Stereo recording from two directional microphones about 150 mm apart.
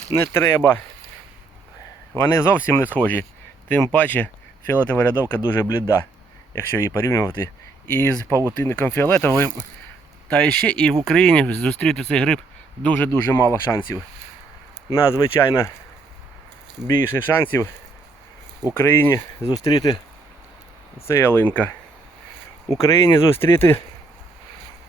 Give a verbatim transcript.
не треба. Вони зовсім не схожі. Тим паче фіолетова рядовка дуже бліда, якщо її порівнювати із павутинником фіолетовим. Та ще і в Україні зустріти цей гриб дуже-дуже мало шансів. Надзвичайно більше шансів в Україні зустріти, це ялинка, в Україні зустріти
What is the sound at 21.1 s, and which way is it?
Speech, 15° left (ahead or behind).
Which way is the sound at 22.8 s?
20° left (ahead or behind).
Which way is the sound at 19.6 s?
25° left (ahead or behind).